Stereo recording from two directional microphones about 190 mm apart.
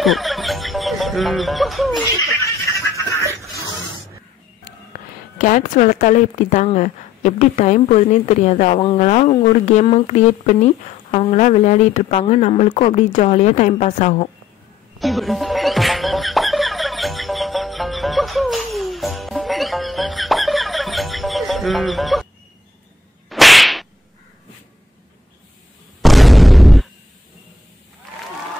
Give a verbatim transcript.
Gates வளர்த்தாலே இப்படி தாங்க, எப்படி டைம் போகுதுன்னே தெரியாது. அவங்களா அவங்க ஒரு கேமாக க்ரியேட் பண்ணி அவங்களா விளையாடிட்டு இருப்பாங்க, நம்மளுக்கும் அப்படி ஜாலியாக டைம் பாஸ் ஆகும்.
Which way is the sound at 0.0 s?
Centre (ahead or behind).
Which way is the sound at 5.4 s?
40° left (ahead or behind).